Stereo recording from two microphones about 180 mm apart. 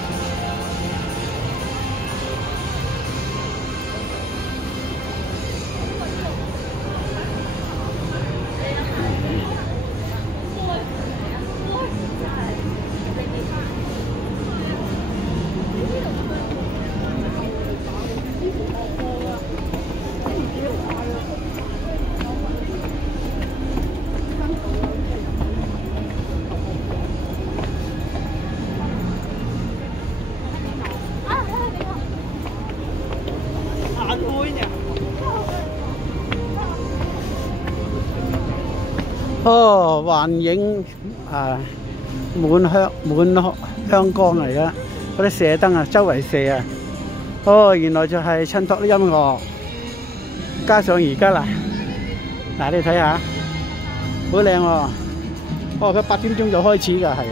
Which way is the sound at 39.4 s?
20° left (ahead or behind).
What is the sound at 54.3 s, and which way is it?
Speech, 25° left (ahead or behind).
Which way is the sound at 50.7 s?
15° left (ahead or behind).